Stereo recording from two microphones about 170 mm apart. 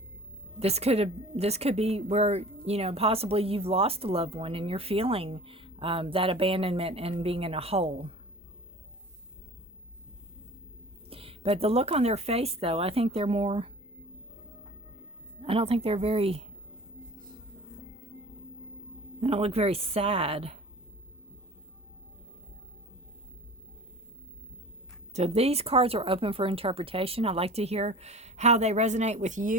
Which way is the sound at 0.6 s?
35° right (ahead or behind).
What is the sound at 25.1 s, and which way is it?
Speech, 40° right (ahead or behind).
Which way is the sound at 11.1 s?
35° right (ahead or behind).